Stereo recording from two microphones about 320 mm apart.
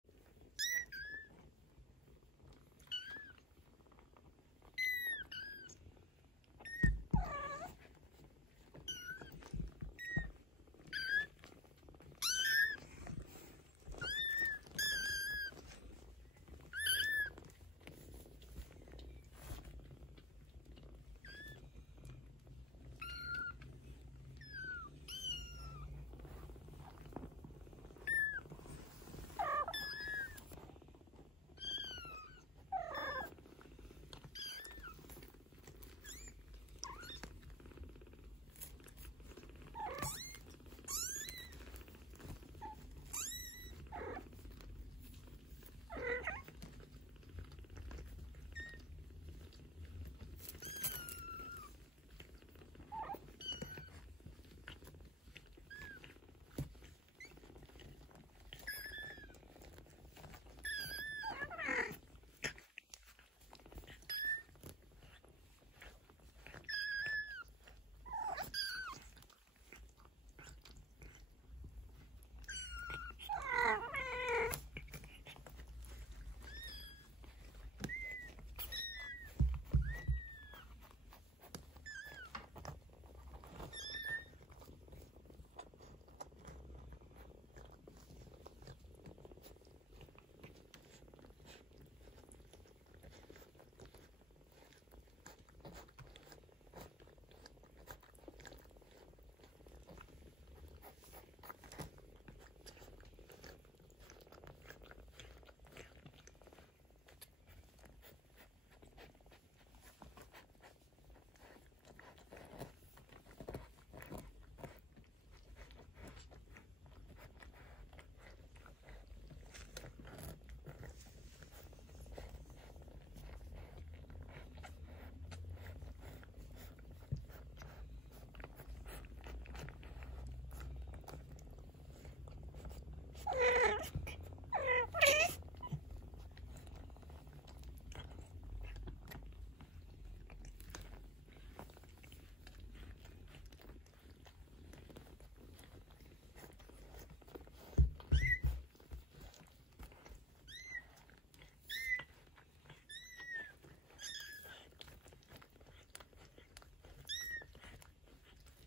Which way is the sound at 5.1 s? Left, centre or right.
Centre.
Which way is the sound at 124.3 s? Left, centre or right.
Centre.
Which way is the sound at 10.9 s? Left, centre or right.
Centre.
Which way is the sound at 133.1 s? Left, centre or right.
Right.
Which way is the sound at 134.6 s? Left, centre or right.
Right.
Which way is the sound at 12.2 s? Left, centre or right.
Centre.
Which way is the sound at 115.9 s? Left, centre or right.
Centre.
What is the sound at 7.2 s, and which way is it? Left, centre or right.
Cat, centre.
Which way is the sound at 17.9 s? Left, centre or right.
Centre.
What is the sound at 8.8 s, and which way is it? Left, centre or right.
Boat, centre.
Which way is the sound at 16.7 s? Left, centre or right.
Centre.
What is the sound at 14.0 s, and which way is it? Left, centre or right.
Dog, centre.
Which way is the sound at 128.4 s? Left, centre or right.
Centre.